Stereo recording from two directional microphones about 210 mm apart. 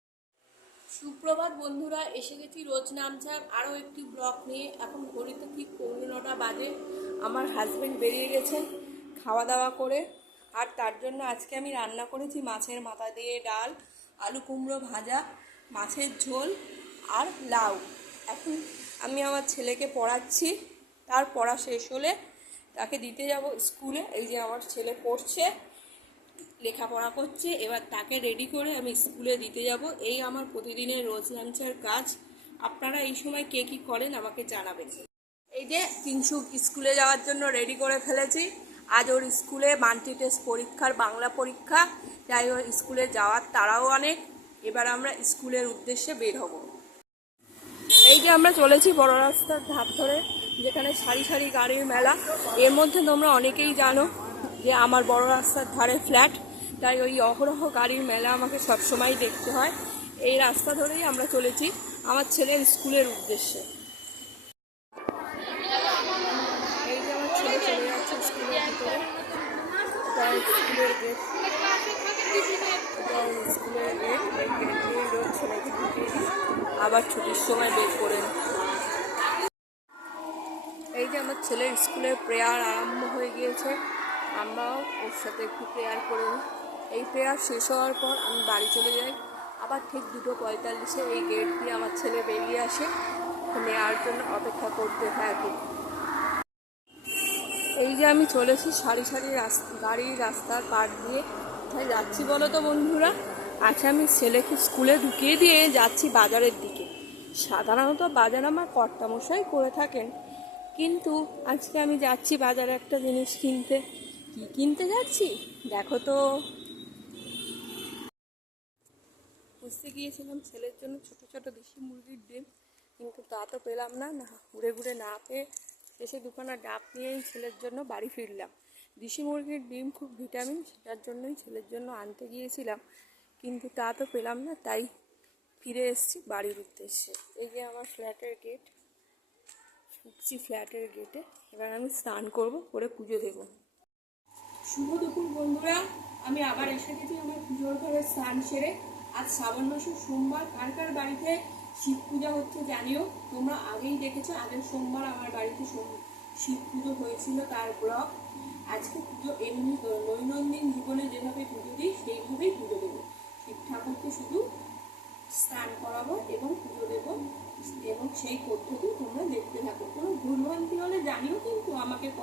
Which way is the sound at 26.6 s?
25° left (ahead or behind).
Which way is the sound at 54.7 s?
25° left (ahead or behind).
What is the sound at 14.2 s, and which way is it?
A woman's voice, 15° right (ahead or behind).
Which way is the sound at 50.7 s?
25° left (ahead or behind).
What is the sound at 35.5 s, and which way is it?
A child's voice, centre (ahead or behind).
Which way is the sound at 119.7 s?
5° left (ahead or behind).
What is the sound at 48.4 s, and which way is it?
Speech, 35° left (ahead or behind).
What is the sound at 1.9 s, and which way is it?
Speech, 25° right (ahead or behind).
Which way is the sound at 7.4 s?
10° left (ahead or behind).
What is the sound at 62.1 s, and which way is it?
Speech, 35° left (ahead or behind).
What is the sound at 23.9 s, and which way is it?
A woman's voice, 15° left (ahead or behind).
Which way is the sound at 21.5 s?
Centre (ahead or behind).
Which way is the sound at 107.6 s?
35° left (ahead or behind).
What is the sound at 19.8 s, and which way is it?
A woman's voice, 15° right (ahead or behind).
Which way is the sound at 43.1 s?
5° left (ahead or behind).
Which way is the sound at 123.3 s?
15° left (ahead or behind).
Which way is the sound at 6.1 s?
20° right (ahead or behind).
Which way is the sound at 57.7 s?
30° left (ahead or behind).